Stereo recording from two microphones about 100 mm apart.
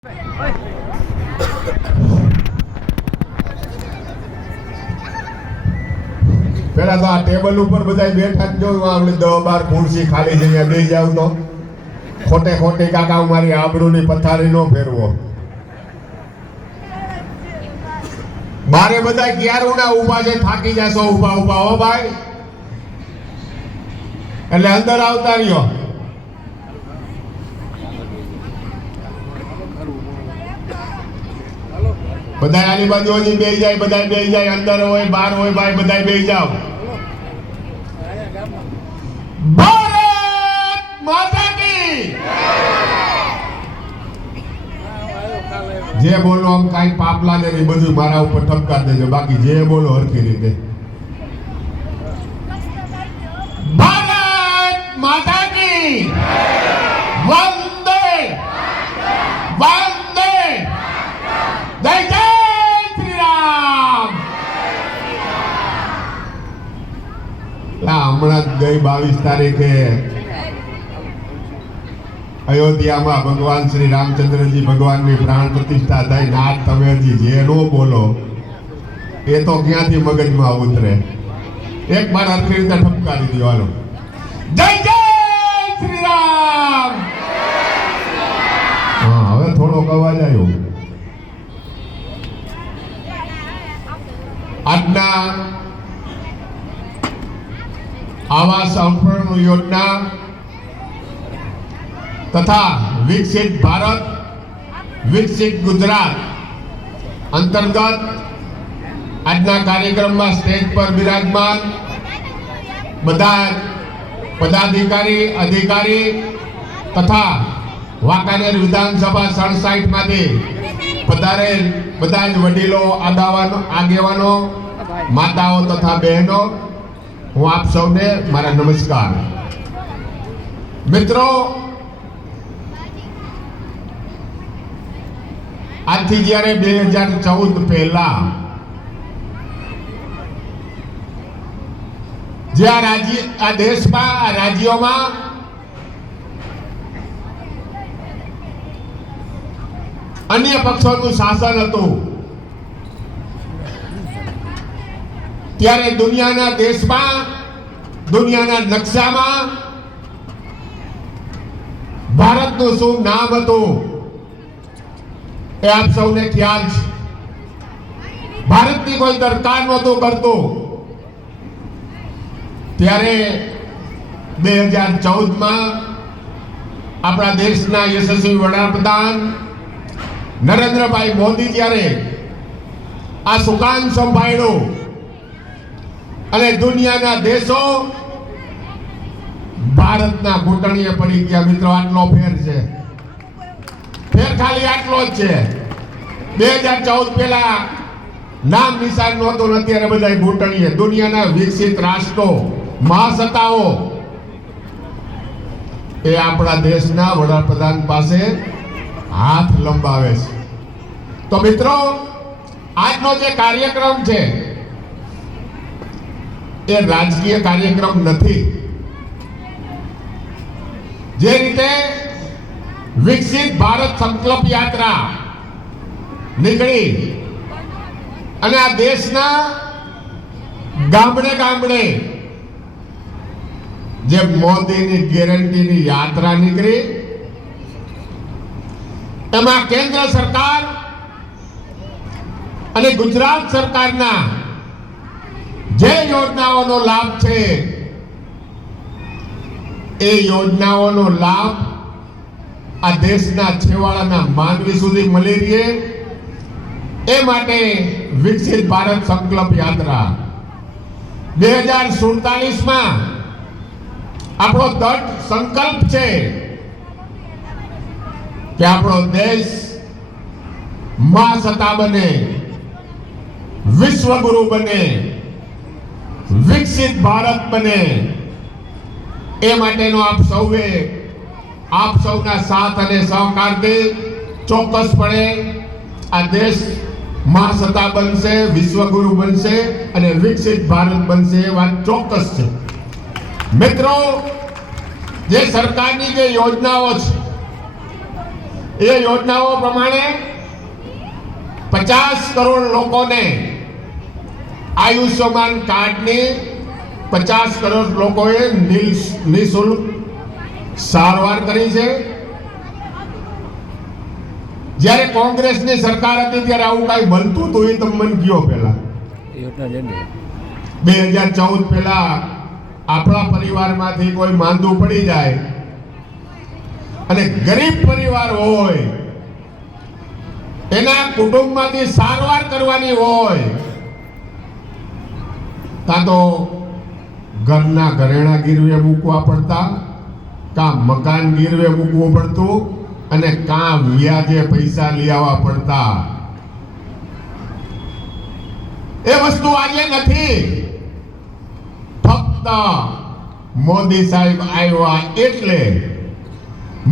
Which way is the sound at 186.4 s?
10° right (ahead or behind).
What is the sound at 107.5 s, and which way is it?
A man's voice, 5° right (ahead or behind).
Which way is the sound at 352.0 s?
5° right (ahead or behind).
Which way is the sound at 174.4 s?
10° right (ahead or behind).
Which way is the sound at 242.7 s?
10° right (ahead or behind).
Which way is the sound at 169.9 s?
10° right (ahead or behind).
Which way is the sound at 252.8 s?
5° right (ahead or behind).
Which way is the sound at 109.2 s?
5° right (ahead or behind).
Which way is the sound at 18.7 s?
Centre (ahead or behind).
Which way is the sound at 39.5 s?
5° right (ahead or behind).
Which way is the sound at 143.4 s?
10° right (ahead or behind).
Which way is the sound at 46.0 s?
10° right (ahead or behind).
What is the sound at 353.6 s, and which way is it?
A man's voice, 10° right (ahead or behind).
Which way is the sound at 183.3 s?
10° right (ahead or behind).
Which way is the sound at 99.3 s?
5° right (ahead or behind).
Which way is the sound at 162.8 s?
10° right (ahead or behind).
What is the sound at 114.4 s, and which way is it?
A man's voice, 10° right (ahead or behind).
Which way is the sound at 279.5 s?
5° right (ahead or behind).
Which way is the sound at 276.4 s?
5° right (ahead or behind).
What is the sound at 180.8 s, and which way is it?
A man's voice, 10° right (ahead or behind).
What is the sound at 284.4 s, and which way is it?
A man's voice, 10° right (ahead or behind).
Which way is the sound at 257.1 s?
5° right (ahead or behind).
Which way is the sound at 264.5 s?
5° right (ahead or behind).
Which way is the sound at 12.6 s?
25° right (ahead or behind).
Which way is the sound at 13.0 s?
10° right (ahead or behind).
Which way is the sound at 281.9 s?
5° right (ahead or behind).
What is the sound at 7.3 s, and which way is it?
Speech, 25° right (ahead or behind).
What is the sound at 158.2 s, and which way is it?
A man's voice, 10° right (ahead or behind).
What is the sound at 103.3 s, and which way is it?
A man's voice, 5° right (ahead or behind).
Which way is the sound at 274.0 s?
15° right (ahead or behind).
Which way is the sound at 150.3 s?
5° right (ahead or behind).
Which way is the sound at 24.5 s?
10° right (ahead or behind).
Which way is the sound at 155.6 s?
10° right (ahead or behind).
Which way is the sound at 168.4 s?
10° right (ahead or behind).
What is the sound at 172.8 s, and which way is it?
A man's voice, 10° right (ahead or behind).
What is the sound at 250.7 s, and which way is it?
A man's voice, 5° right (ahead or behind).